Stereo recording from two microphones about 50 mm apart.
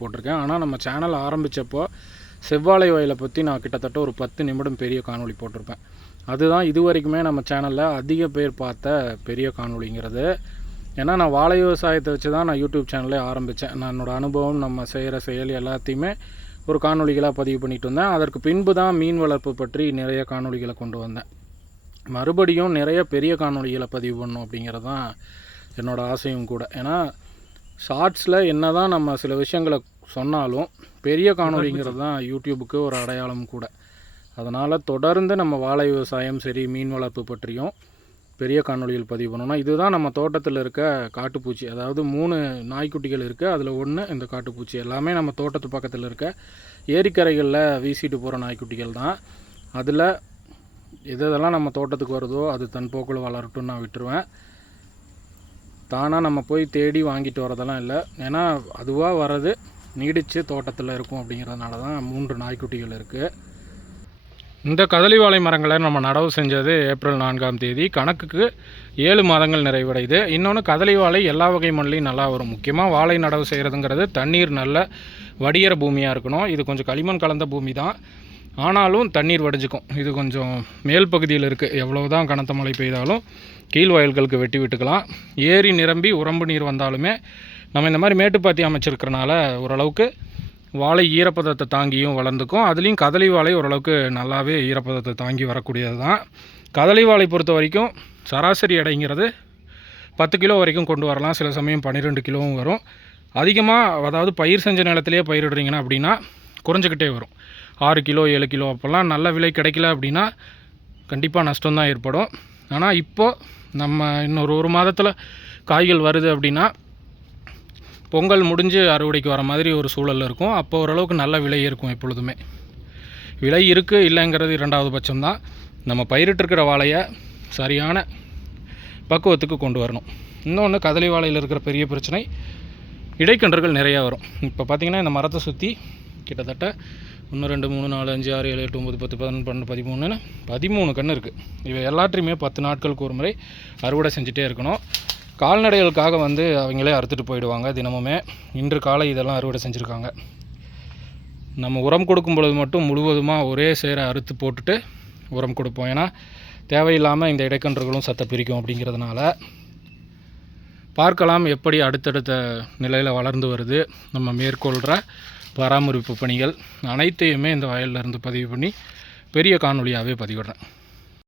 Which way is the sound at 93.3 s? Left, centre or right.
Left.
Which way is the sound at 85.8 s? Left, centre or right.
Left.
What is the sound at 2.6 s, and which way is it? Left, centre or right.
Speech, right.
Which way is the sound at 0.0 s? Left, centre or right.
Right.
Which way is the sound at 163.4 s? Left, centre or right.
Left.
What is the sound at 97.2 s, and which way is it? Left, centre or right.
Speech, left.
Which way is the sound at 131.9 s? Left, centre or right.
Left.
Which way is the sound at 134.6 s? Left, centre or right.
Left.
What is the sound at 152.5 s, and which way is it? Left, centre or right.
Speech, left.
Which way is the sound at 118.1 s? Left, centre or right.
Left.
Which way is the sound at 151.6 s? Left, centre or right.
Left.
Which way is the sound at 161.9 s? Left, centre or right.
Centre.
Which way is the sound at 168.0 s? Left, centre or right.
Left.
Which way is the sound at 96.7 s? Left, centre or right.
Centre.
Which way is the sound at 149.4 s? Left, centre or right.
Left.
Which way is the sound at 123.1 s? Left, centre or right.
Left.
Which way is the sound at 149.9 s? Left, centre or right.
Left.